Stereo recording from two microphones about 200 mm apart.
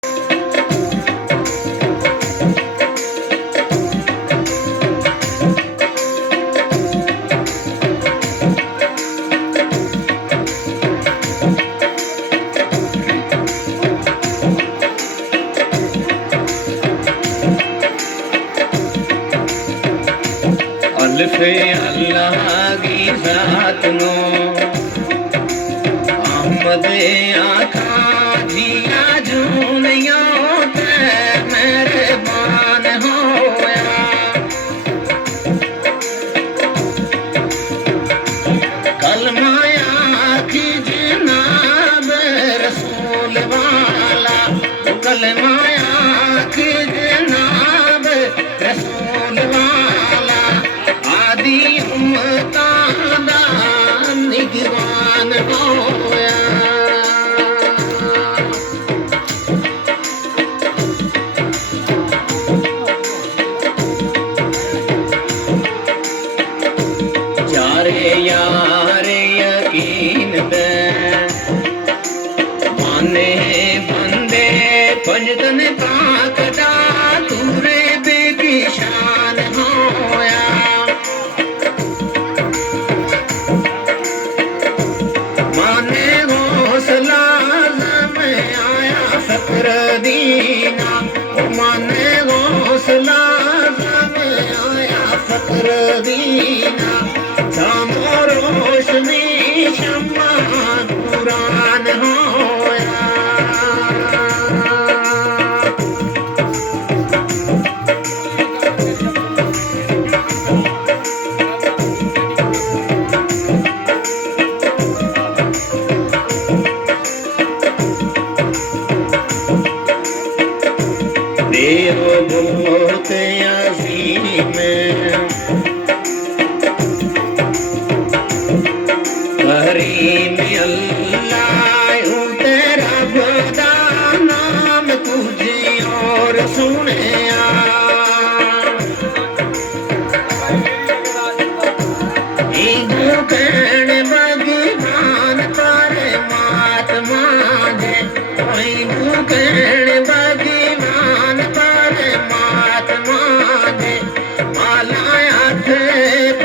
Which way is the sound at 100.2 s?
40° left (ahead or behind).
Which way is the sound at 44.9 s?
55° left (ahead or behind).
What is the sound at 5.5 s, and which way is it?
Music, 50° left (ahead or behind).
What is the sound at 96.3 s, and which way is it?
Music, 45° left (ahead or behind).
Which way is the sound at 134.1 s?
40° left (ahead or behind).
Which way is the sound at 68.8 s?
55° left (ahead or behind).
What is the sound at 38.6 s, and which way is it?
Music, 55° left (ahead or behind).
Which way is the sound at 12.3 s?
55° left (ahead or behind).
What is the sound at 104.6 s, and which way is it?
Music, 45° left (ahead or behind).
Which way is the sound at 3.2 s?
55° left (ahead or behind).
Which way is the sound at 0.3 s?
55° left (ahead or behind).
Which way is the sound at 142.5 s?
50° left (ahead or behind).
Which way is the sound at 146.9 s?
55° left (ahead or behind).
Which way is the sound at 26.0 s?
55° left (ahead or behind).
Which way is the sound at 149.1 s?
50° left (ahead or behind).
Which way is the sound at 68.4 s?
30° left (ahead or behind).